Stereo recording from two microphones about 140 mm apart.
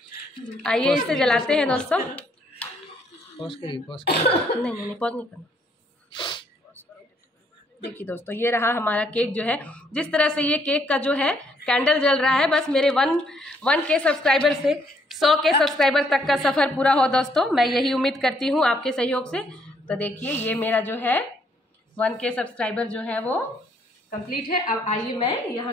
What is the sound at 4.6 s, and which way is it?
Speech, 5° left (ahead or behind).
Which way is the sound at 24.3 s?
80° left.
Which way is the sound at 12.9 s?
5° left (ahead or behind).